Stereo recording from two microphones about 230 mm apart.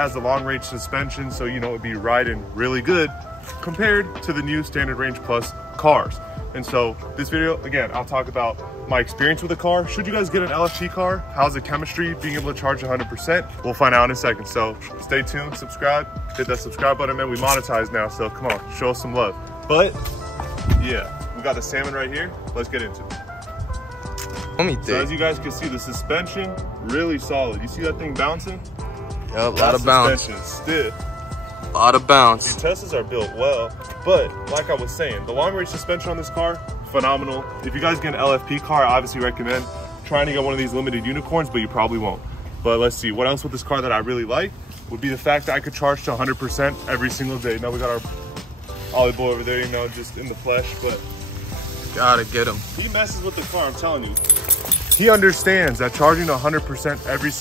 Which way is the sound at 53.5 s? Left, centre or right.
Right.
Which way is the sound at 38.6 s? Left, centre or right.
Centre.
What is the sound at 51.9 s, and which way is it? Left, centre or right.
Speech, centre.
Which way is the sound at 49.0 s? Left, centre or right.
Right.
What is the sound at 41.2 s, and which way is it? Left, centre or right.
Speech, centre.